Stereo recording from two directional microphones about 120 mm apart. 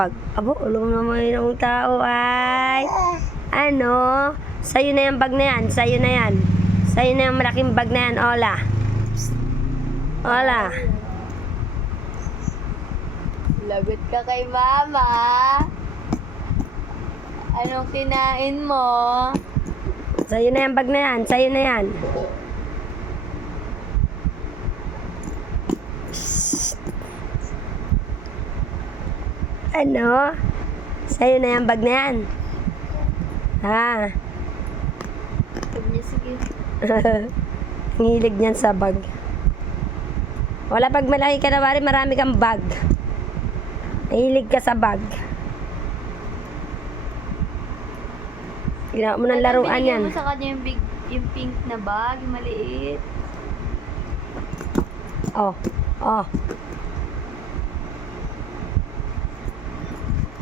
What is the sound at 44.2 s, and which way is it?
A woman's voice, 15° left (ahead or behind).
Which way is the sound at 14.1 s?
30° right (ahead or behind).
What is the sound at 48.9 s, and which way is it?
A woman's voice, 15° left (ahead or behind).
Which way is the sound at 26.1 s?
90° left.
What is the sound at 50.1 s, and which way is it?
A woman's voice, 10° right (ahead or behind).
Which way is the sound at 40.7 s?
25° left (ahead or behind).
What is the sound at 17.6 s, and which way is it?
Speech, 25° right (ahead or behind).